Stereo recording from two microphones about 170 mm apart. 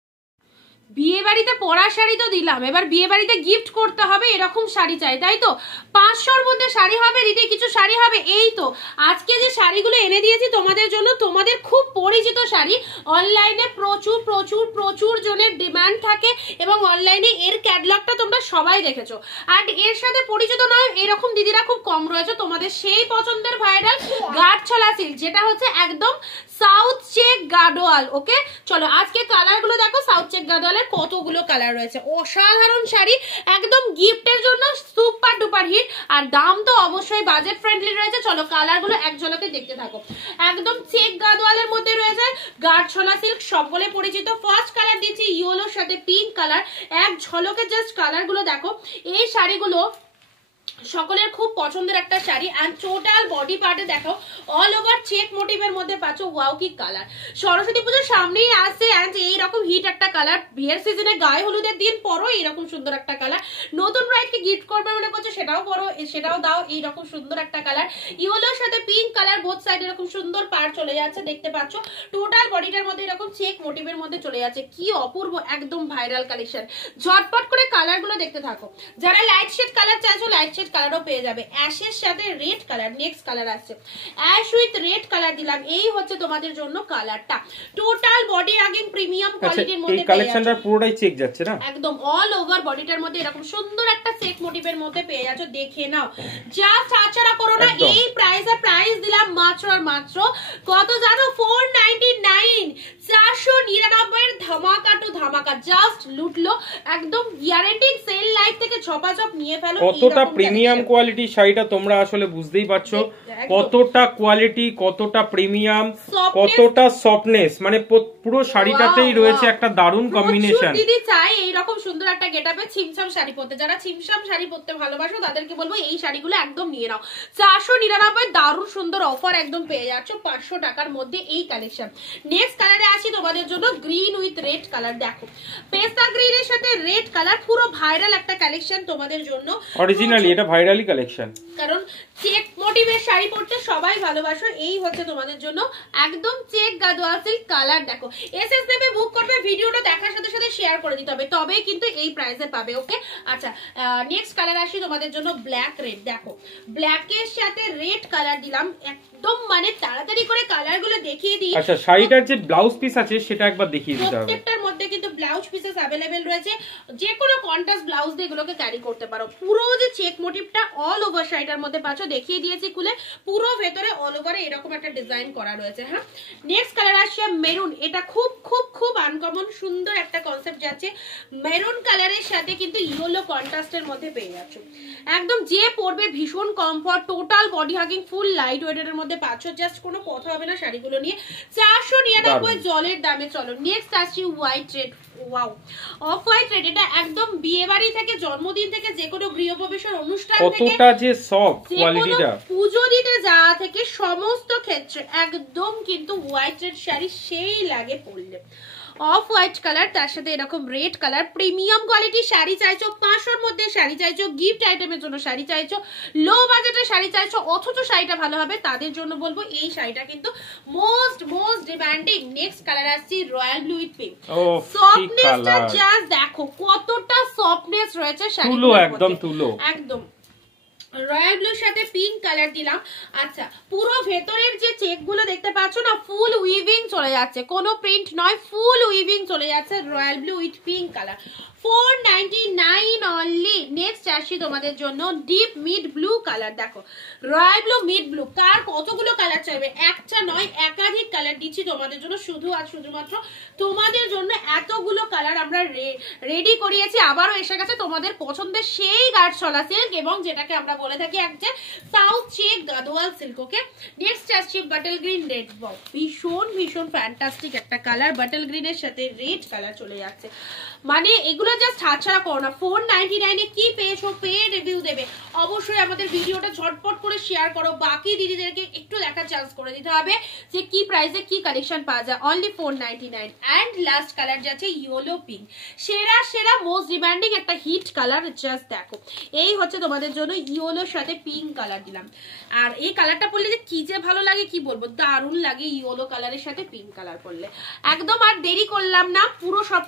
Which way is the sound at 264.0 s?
70° left (ahead or behind).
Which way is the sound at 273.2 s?
45° left (ahead or behind).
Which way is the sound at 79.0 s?
45° left (ahead or behind).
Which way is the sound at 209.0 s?
20° left (ahead or behind).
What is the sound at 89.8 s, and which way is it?
Speech, 15° left (ahead or behind).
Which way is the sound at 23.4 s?
25° left (ahead or behind).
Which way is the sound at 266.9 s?
65° left (ahead or behind).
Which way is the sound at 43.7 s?
45° left (ahead or behind).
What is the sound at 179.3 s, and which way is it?
Speech, 60° left (ahead or behind).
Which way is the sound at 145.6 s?
25° left (ahead or behind).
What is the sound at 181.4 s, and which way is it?
A woman's voice, 50° left (ahead or behind).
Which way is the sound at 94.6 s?
35° left (ahead or behind).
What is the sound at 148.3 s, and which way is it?
A woman's voice, 60° left (ahead or behind).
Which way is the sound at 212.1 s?
45° left (ahead or behind).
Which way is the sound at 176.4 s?
35° left (ahead or behind).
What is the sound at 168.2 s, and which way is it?
A woman's voice, 20° left (ahead or behind).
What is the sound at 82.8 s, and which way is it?
A woman's voice, 35° left (ahead or behind).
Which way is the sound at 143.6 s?
30° left (ahead or behind).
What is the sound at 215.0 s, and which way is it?
A woman's voice, 15° left (ahead or behind).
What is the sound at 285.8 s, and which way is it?
Speech, 50° left (ahead or behind).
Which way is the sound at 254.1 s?
30° left (ahead or behind).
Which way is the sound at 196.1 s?
30° left (ahead or behind).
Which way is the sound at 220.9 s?
80° left.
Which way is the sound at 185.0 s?
20° left (ahead or behind).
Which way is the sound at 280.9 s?
25° left (ahead or behind).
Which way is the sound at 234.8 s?
25° left (ahead or behind).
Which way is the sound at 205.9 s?
45° left (ahead or behind).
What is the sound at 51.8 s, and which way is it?
A woman's voice, 45° left (ahead or behind).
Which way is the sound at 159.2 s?
30° left (ahead or behind).